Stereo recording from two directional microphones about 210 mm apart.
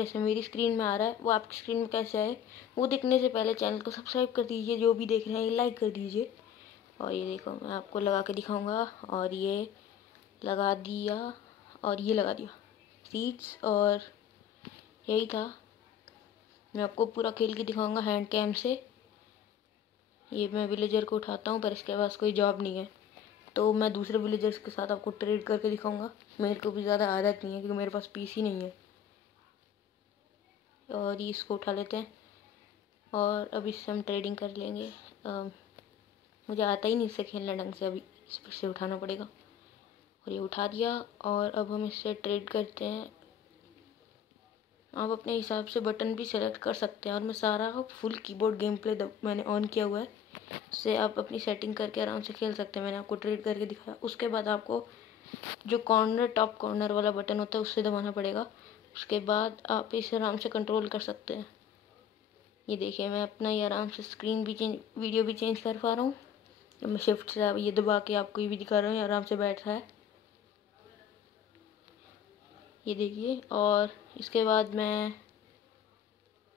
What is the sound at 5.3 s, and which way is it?
Speech, 10° left (ahead or behind).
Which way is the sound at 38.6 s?
25° left (ahead or behind).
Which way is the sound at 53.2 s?
5° left (ahead or behind).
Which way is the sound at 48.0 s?
20° left (ahead or behind).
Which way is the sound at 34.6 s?
25° left (ahead or behind).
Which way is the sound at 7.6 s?
15° left (ahead or behind).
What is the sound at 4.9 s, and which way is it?
Speech, 30° left (ahead or behind).